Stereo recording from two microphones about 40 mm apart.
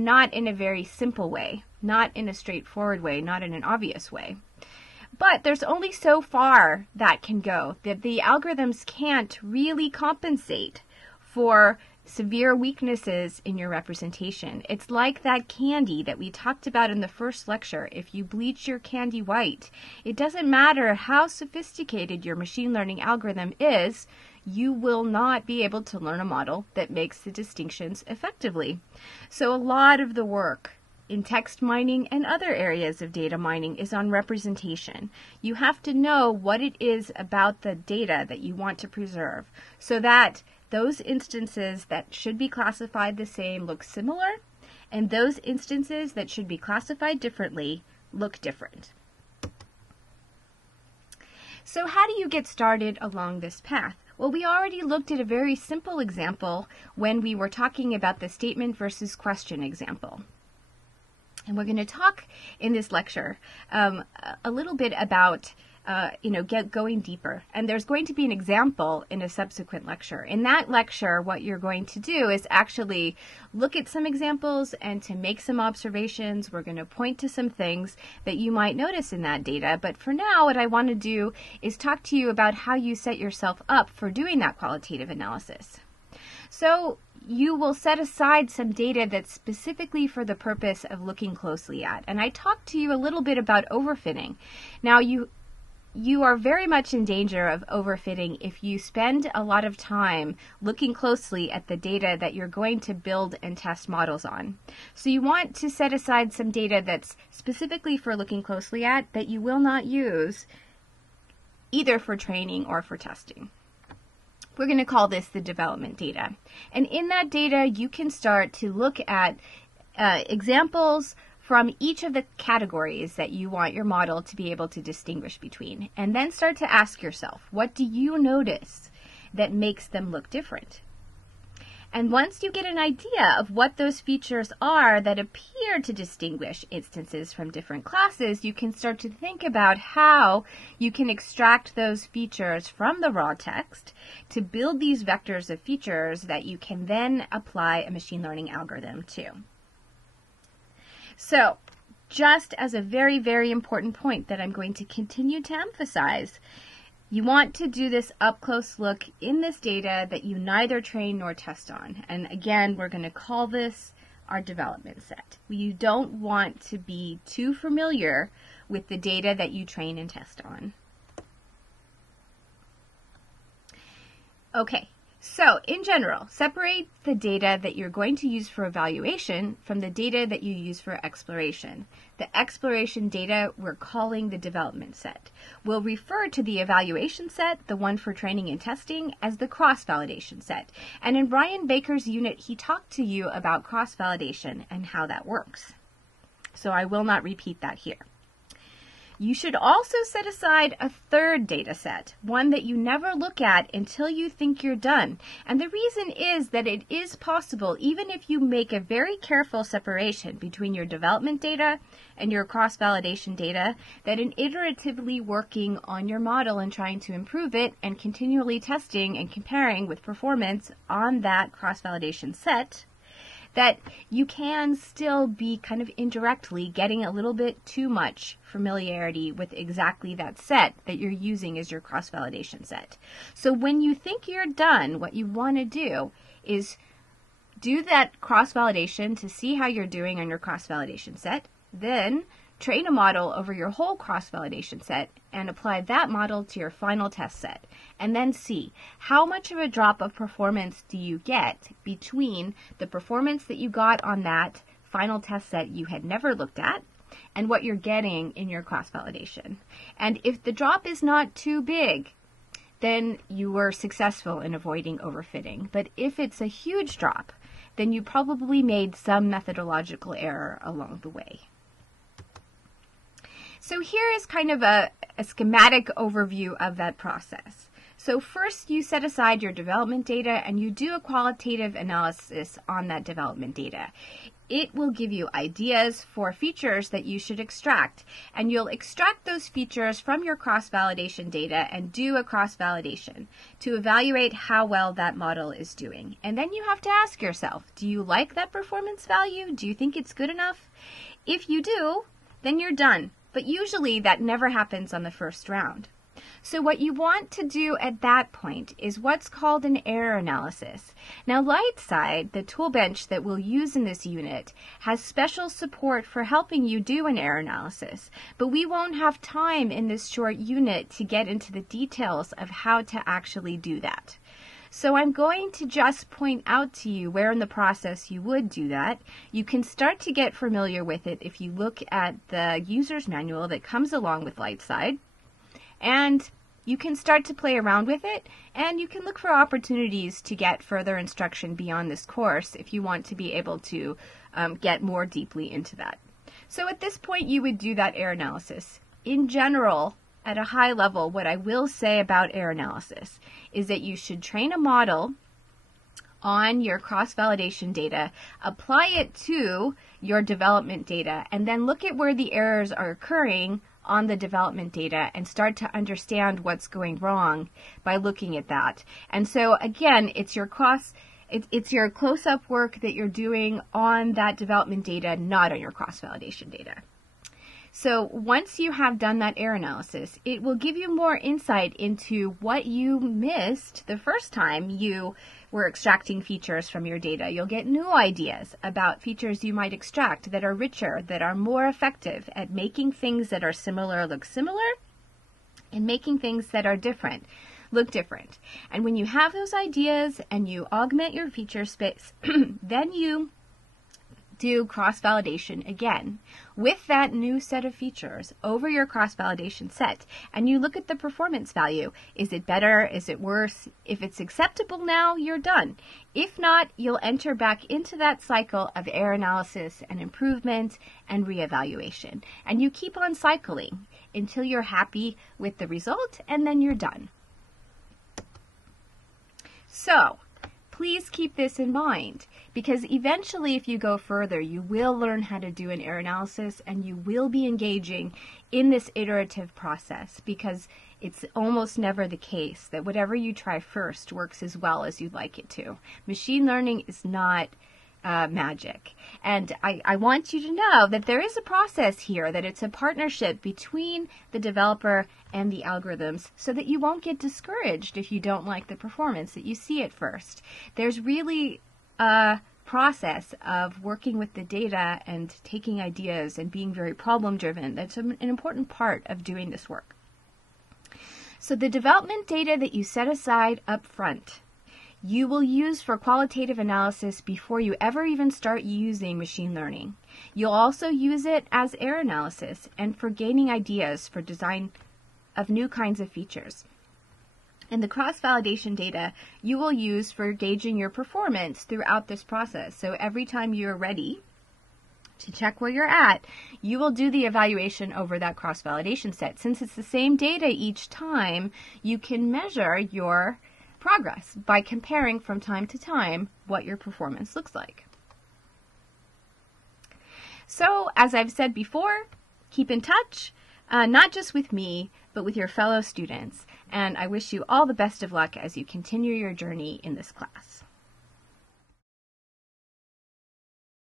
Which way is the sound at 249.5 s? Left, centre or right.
Right.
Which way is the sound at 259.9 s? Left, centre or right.
Centre.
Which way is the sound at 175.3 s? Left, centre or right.
Centre.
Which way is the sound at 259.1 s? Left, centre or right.
Right.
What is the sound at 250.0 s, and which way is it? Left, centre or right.
Speech, centre.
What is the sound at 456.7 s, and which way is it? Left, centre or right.
Speech, right.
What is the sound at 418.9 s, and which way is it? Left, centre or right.
A woman's voice, centre.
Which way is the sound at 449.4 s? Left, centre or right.
Right.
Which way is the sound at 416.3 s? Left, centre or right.
Right.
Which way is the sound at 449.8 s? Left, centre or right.
Centre.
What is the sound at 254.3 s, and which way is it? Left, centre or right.
Speech, right.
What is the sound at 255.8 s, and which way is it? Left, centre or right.
Speech, centre.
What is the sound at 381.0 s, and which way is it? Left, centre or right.
A woman's voice, centre.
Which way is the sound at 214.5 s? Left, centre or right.
Right.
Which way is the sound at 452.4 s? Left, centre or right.
Centre.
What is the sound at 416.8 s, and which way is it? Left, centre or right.
A woman's voice, centre.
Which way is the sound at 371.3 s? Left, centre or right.
Right.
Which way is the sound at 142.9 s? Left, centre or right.
Centre.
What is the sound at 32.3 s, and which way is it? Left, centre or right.
A woman's voice, centre.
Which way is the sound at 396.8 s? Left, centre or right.
Right.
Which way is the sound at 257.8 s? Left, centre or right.
Right.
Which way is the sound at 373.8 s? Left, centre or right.
Right.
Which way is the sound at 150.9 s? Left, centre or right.
Centre.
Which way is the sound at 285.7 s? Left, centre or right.
Centre.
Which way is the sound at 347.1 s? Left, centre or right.
Right.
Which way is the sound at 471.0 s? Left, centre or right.
Centre.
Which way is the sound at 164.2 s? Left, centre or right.
Right.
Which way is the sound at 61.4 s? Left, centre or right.
Centre.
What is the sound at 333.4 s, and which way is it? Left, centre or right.
A woman's voice, centre.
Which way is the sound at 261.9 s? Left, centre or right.
Centre.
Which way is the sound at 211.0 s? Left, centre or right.
Centre.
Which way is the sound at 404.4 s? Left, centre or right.
Centre.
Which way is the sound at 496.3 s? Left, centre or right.
Centre.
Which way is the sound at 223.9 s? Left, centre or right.
Right.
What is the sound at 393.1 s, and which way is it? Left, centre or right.
A woman's voice, centre.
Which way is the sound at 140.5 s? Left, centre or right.
Right.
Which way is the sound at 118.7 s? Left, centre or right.
Right.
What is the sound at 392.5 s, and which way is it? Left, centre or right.
A woman's voice, centre.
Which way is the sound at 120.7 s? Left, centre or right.
Right.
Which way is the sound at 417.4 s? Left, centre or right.
Centre.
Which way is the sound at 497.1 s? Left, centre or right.
Centre.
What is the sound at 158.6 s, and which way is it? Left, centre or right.
Speech, right.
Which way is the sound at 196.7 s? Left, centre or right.
Centre.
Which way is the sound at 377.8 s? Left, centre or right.
Centre.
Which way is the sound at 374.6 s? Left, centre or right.
Centre.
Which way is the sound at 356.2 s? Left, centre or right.
Centre.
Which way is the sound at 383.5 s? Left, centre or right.
Right.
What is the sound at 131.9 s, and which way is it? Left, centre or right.
A woman's voice, centre.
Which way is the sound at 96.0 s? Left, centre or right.
Centre.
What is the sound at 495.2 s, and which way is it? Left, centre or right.
Speech, right.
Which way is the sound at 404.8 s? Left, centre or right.
Centre.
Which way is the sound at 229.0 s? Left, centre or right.
Right.